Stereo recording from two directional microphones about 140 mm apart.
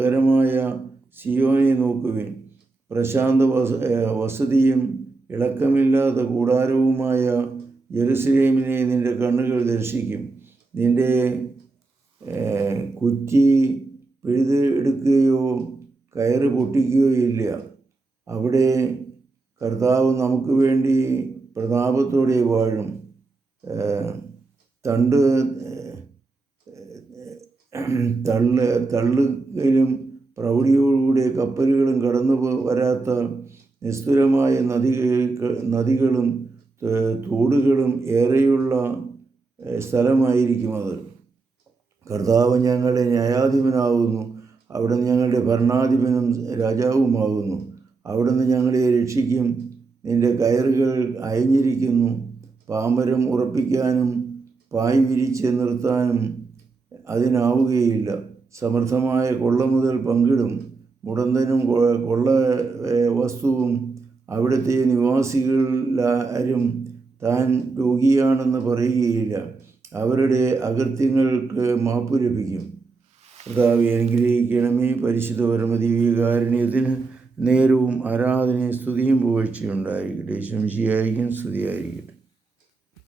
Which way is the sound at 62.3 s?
20° right (ahead or behind).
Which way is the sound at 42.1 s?
25° right (ahead or behind).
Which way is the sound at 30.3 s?
20° right (ahead or behind).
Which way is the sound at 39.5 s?
20° right (ahead or behind).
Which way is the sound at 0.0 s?
15° right (ahead or behind).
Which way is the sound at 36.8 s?
20° right (ahead or behind).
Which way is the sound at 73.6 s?
15° right (ahead or behind).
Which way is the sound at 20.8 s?
20° right (ahead or behind).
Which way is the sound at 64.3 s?
20° right (ahead or behind).